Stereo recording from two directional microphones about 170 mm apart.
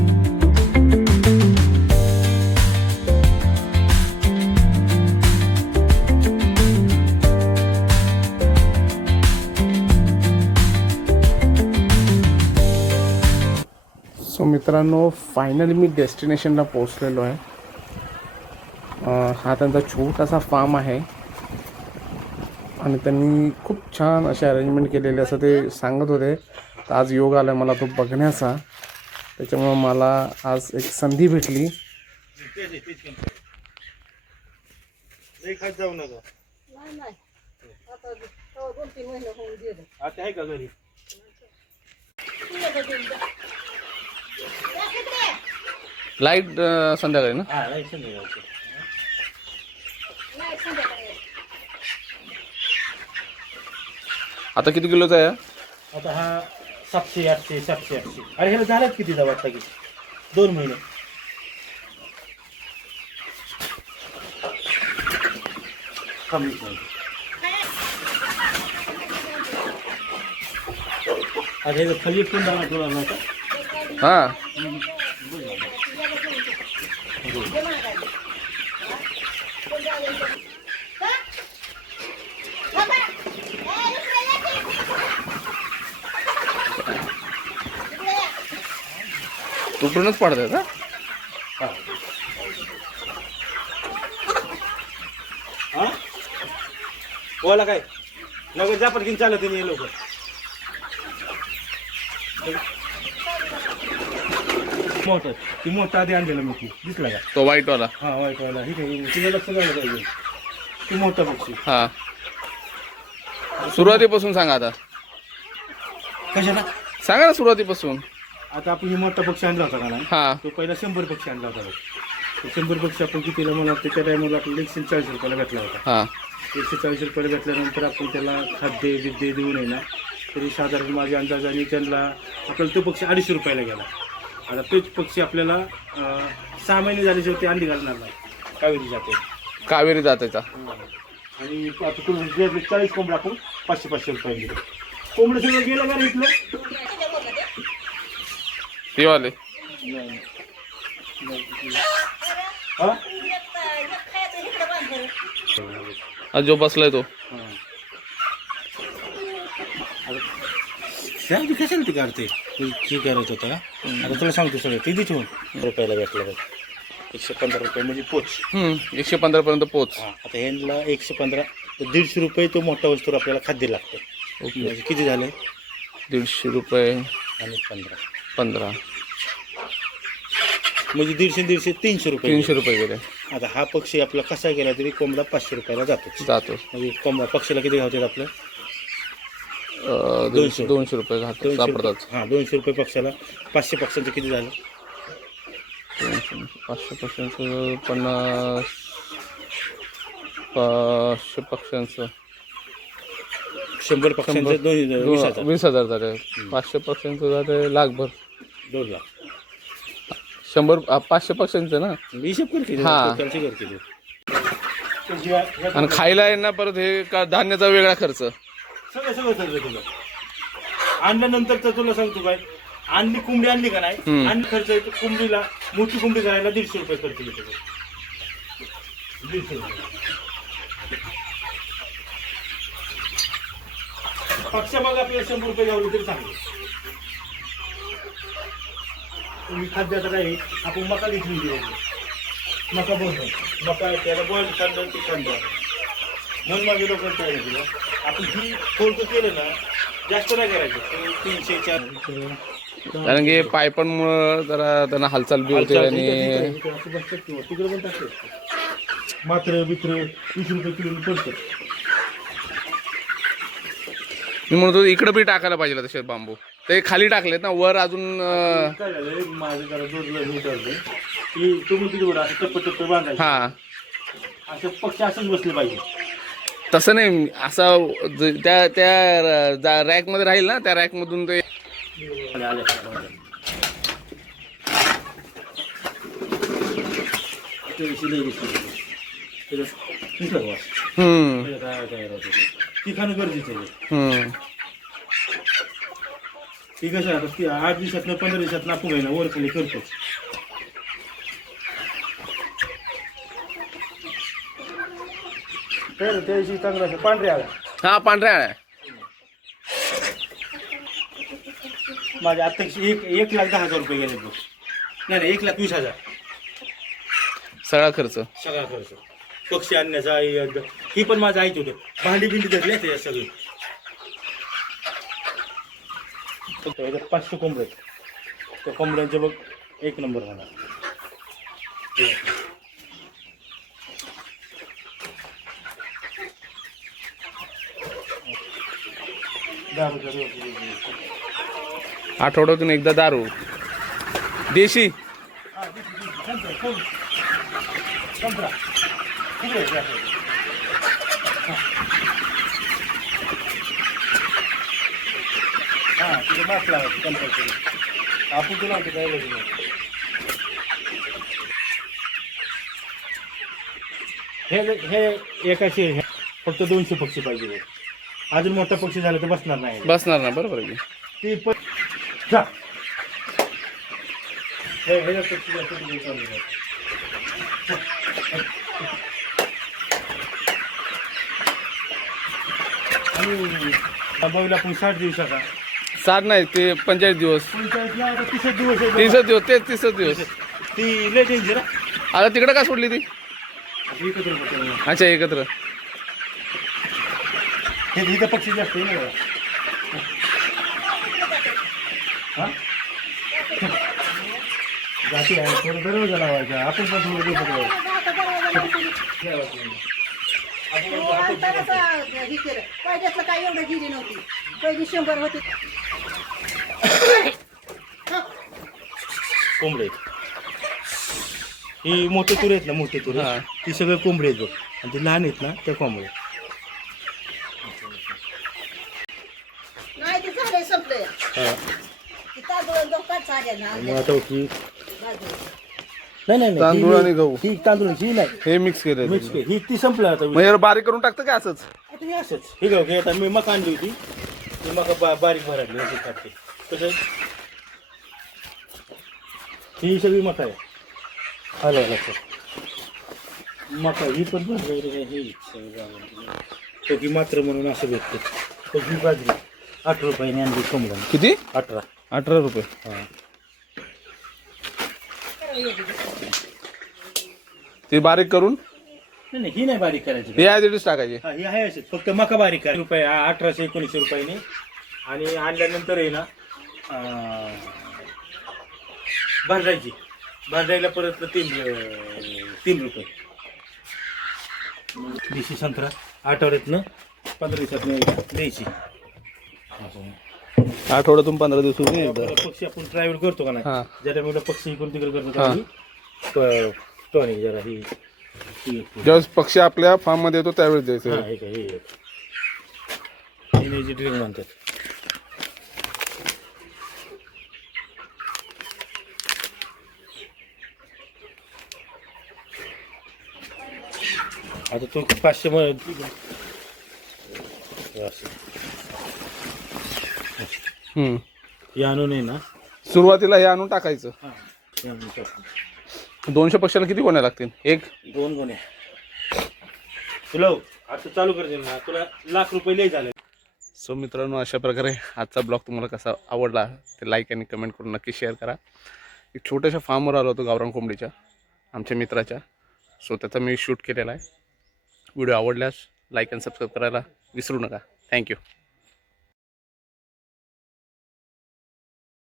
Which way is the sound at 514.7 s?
60° left (ahead or behind).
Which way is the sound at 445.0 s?
30° right (ahead or behind).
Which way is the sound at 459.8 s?
5° right (ahead or behind).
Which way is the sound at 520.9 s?
5° right (ahead or behind).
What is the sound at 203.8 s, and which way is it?
Speech, 90° left.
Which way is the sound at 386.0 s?
10° left (ahead or behind).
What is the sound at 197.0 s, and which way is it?
Speech, 10° left (ahead or behind).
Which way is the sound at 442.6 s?
30° right (ahead or behind).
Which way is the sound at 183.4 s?
90° left.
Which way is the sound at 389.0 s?
5° left (ahead or behind).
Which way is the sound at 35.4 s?
60° left (ahead or behind).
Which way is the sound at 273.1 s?
15° left (ahead or behind).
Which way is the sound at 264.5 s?
15° left (ahead or behind).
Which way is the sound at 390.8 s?
70° left (ahead or behind).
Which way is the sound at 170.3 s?
70° left (ahead or behind).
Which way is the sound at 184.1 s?
90° left.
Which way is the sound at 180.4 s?
5° right (ahead or behind).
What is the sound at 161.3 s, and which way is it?
Speech, 90° left.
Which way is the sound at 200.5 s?
15° left (ahead or behind).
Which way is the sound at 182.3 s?
15° left (ahead or behind).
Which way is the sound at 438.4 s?
10° left (ahead or behind).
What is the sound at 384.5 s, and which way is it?
Speech, 90° left.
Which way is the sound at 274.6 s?
5° right (ahead or behind).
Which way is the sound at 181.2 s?
90° left.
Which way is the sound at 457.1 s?
75° left (ahead or behind).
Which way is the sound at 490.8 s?
30° left (ahead or behind).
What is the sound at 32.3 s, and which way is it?
Speech, 90° left.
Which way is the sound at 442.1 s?
20° right (ahead or behind).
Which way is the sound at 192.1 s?
90° left.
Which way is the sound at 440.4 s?
10° left (ahead or behind).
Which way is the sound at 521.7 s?
40° right (ahead or behind).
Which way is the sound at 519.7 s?
10° right (ahead or behind).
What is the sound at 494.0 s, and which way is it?
Speech, 65° left (ahead or behind).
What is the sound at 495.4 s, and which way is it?
Speech, 15° left (ahead or behind).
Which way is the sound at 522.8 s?
20° right (ahead or behind).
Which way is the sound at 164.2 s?
90° left.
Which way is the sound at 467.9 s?
15° left (ahead or behind).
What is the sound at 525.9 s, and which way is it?
Speech, 15° left (ahead or behind).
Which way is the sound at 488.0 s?
65° left (ahead or behind).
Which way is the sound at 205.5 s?
15° left (ahead or behind).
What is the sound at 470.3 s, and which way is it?
A man's voice, 10° left (ahead or behind).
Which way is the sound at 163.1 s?
70° left (ahead or behind).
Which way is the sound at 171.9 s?
90° left.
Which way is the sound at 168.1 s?
Centre (ahead or behind).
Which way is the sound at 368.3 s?
50° right (ahead or behind).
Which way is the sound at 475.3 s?
5° left (ahead or behind).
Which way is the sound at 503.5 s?
70° left (ahead or behind).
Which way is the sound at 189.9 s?
25° left (ahead or behind).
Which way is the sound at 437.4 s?
20° right (ahead or behind).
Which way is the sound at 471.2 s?
25° right (ahead or behind).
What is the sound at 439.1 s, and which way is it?
Speech, 20° right (ahead or behind).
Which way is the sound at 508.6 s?
10° left (ahead or behind).